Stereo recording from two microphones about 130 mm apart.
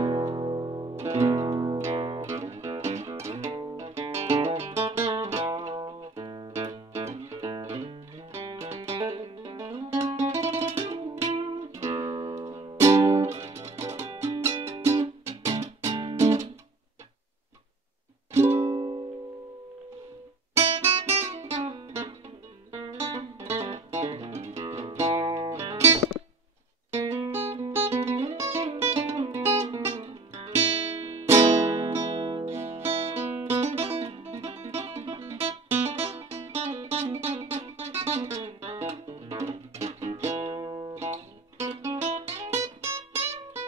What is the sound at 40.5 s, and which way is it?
Music, 40° right (ahead or behind).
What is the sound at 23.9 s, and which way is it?
Music, 55° right (ahead or behind).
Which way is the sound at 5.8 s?
40° right (ahead or behind).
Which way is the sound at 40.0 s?
60° right (ahead or behind).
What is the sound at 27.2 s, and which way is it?
Music, 20° right (ahead or behind).